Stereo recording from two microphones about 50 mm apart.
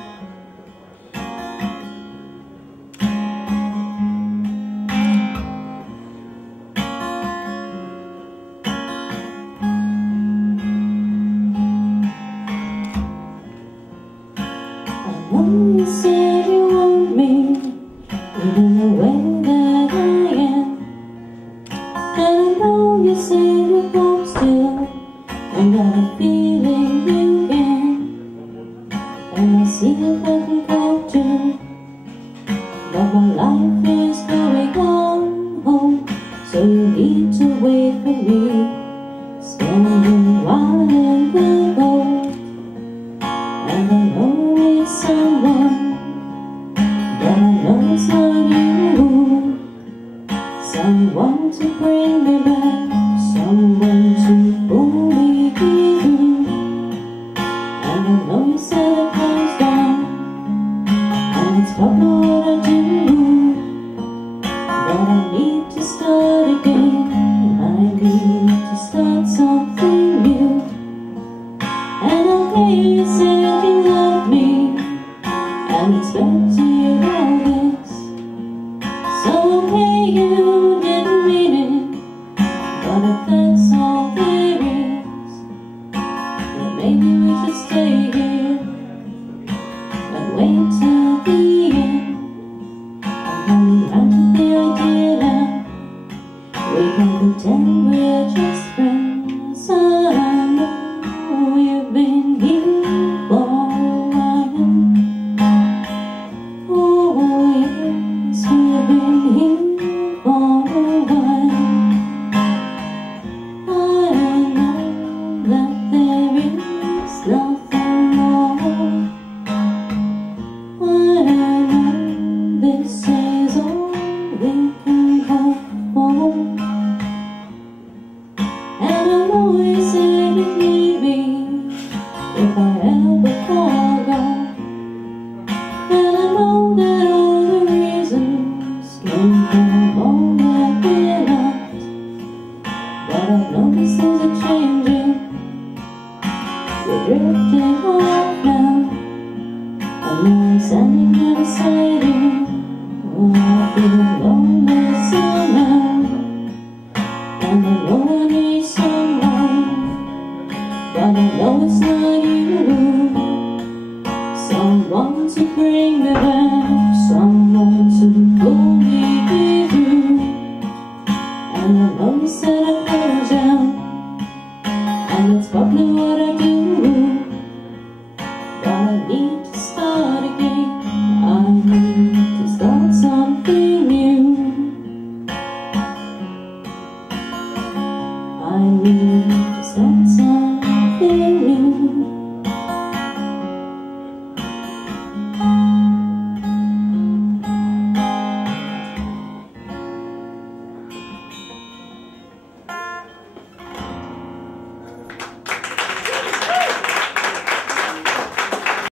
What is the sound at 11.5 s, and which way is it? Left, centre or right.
Music, left.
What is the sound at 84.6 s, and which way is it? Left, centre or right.
Music, centre.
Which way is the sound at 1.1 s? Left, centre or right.
Right.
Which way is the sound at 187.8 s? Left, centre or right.
Left.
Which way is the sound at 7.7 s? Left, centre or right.
Right.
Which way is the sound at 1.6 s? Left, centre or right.
Right.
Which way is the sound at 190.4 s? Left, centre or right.
Right.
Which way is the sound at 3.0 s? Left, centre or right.
Right.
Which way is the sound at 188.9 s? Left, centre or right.
Left.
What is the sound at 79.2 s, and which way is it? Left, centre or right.
Music, centre.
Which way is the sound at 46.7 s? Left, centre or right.
Right.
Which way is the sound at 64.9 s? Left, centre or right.
Left.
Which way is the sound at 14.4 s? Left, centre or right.
Centre.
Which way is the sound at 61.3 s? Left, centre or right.
Left.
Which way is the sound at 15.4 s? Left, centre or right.
Centre.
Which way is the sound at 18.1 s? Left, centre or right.
Right.